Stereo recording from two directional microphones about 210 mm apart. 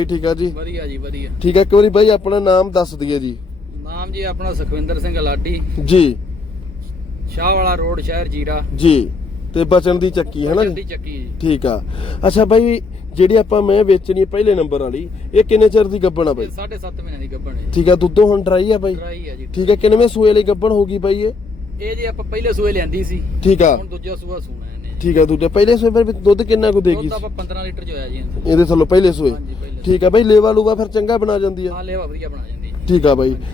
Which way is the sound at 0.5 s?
50° right (ahead or behind).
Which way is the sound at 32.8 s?
25° left (ahead or behind).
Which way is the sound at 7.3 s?
45° right (ahead or behind).